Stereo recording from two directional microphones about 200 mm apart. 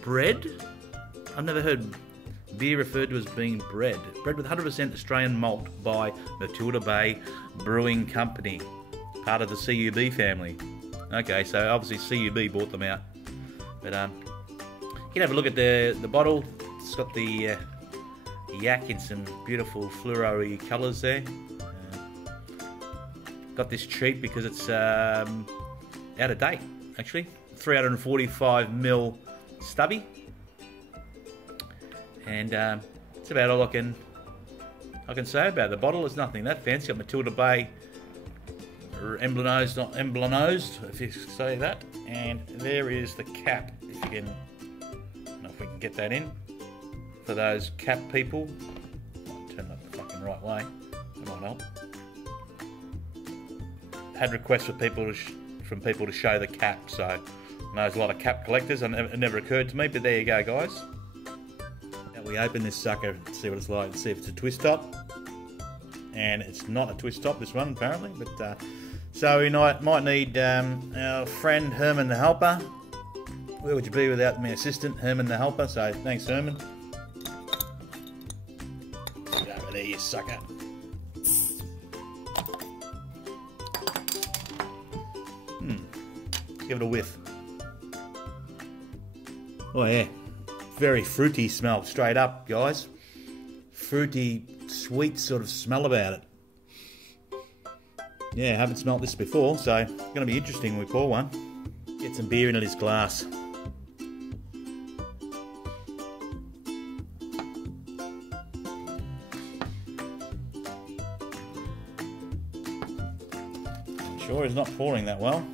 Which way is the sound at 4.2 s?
10° left (ahead or behind).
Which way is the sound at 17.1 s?
15° left (ahead or behind).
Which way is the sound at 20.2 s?
10° left (ahead or behind).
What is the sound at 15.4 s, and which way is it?
Speech, 40° right (ahead or behind).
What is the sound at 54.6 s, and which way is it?
Speech, centre (ahead or behind).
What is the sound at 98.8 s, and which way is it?
Speech, 50° right (ahead or behind).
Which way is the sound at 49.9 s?
Centre (ahead or behind).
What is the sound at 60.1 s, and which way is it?
Speech, 45° right (ahead or behind).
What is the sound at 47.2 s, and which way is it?
Speech, centre (ahead or behind).